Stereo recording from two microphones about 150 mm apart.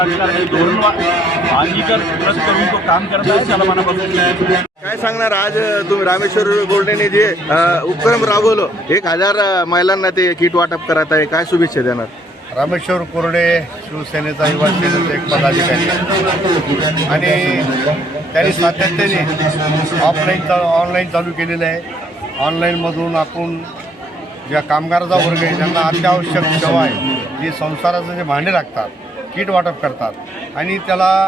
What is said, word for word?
राजकारणी धोरण अंगीकारच करून तो काम करत आहे, त्याला मनापासून काय सांगणार. आज तुम्ही रामेश्वर गोल्डेने जे उपक्रम राबवलं, एक हजार महिलांना ते किट वाटप करत आहे, काय शुभेच्छा देणार. रामेश्वर कोरडे शिवसेनेचा युवा सेनेचा एक पदाधिकारी आणि त्यांनी सातत्याने ऑफलाईन चालू ऑनलाईन चालू केलेलं आहे. ऑनलाईनमधून आपण ज्या कामगाराचा वर्ग आहे त्यांना अत्यावश्यक सेवा आहे, जे संसाराचं जे भांडे लागतात किट वाटप करतात आणि त्याला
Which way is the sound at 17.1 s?
Centre (ahead or behind).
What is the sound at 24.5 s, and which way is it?
Speech, centre (ahead or behind).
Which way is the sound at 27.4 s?
5° left (ahead or behind).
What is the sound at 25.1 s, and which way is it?
A man's voice, 25° right (ahead or behind).